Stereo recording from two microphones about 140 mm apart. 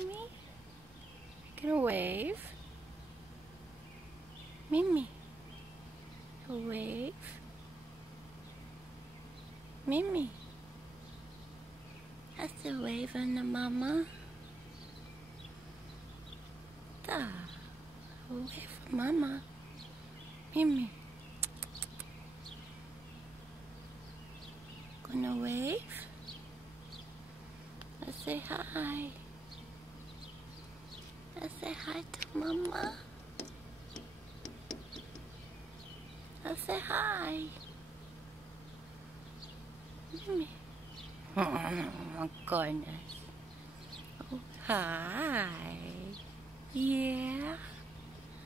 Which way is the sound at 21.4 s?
15° right (ahead or behind).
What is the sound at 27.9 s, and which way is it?
Speech, 15° right (ahead or behind).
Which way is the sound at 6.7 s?
10° right (ahead or behind).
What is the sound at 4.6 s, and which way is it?
Speech, 10° right (ahead or behind).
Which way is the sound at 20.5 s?
15° right (ahead or behind).